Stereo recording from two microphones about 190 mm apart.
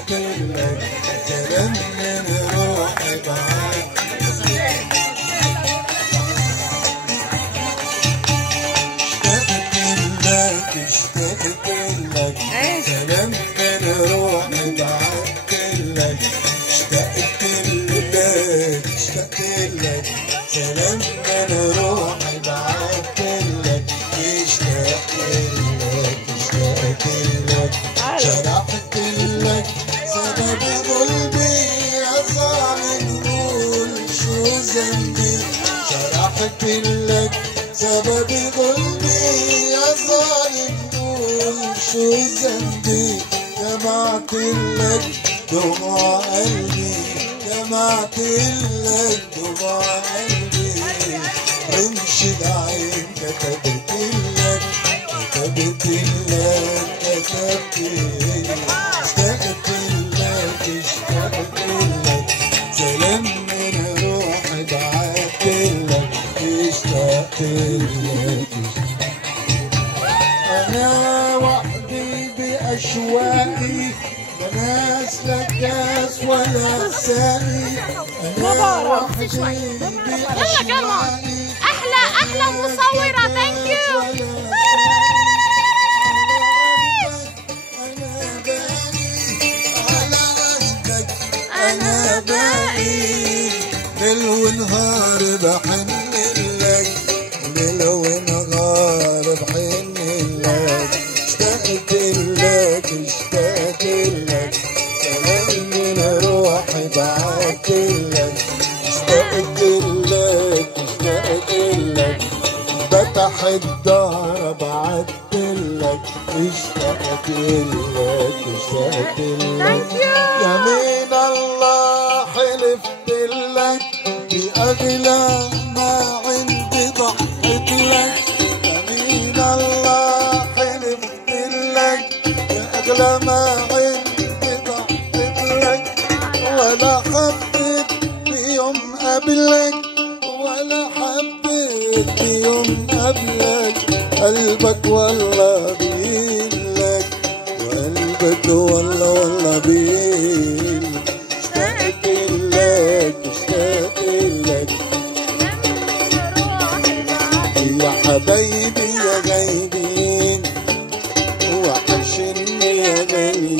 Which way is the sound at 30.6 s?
20° left (ahead or behind).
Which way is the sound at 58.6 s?
15° left (ahead or behind).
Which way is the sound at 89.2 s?
50° right (ahead or behind).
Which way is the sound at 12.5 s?
55° left (ahead or behind).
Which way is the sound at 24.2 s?
25° left (ahead or behind).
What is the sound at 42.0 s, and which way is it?
Music, 25° left (ahead or behind).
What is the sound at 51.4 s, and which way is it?
Music, 20° left (ahead or behind).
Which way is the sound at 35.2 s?
20° left (ahead or behind).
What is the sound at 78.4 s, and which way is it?
Speech, centre (ahead or behind).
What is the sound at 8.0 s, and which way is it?
Music, centre (ahead or behind).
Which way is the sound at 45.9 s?
25° left (ahead or behind).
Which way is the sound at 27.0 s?
25° left (ahead or behind).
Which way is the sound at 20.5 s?
30° left (ahead or behind).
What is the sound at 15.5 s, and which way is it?
Music, 65° left (ahead or behind).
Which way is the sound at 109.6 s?
20° left (ahead or behind).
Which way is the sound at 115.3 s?
25° left (ahead or behind).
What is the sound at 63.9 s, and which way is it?
Music, 55° right (ahead or behind).